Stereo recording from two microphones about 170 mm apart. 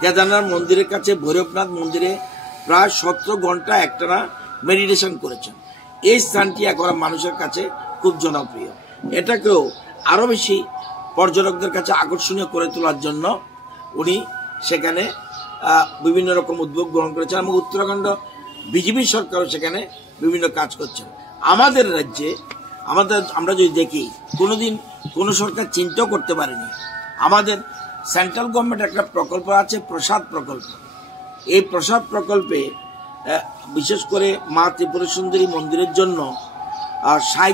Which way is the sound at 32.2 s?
25° left (ahead or behind).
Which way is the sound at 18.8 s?
30° left (ahead or behind).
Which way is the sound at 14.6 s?
35° left (ahead or behind).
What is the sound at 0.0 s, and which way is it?
A man's voice, 35° left (ahead or behind).